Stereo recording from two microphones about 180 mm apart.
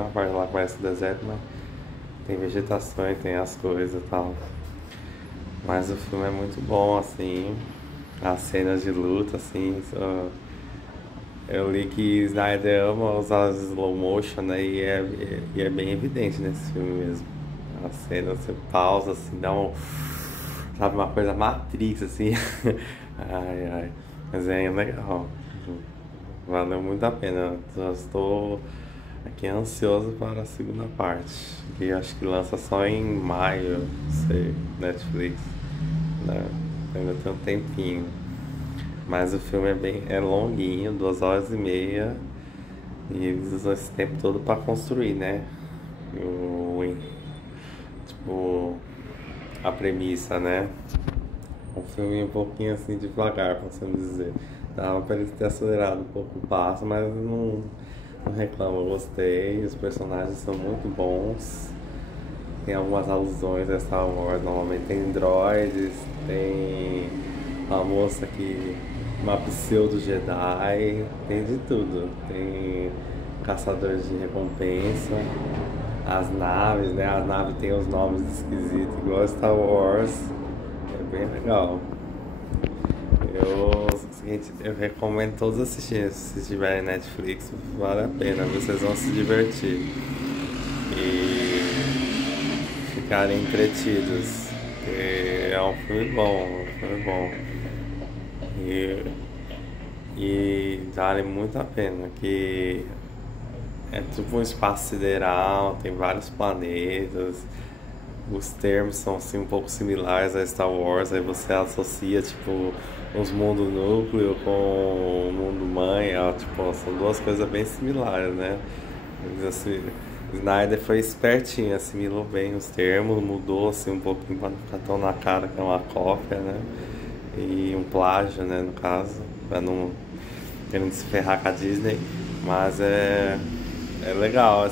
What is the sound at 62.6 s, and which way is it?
Speech, 20° right (ahead or behind).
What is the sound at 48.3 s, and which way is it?
Speech, 5° right (ahead or behind).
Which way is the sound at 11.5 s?
5° right (ahead or behind).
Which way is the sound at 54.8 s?
20° right (ahead or behind).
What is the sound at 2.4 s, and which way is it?
Speech, 10° right (ahead or behind).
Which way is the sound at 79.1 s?
15° right (ahead or behind).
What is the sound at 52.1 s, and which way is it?
Speech, 25° right (ahead or behind).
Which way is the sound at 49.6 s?
5° right (ahead or behind).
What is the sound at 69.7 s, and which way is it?
Speech, 20° right (ahead or behind).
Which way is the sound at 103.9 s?
Centre (ahead or behind).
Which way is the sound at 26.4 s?
5° right (ahead or behind).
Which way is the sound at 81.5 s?
20° right (ahead or behind).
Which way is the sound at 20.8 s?
5° right (ahead or behind).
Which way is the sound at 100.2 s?
Centre (ahead or behind).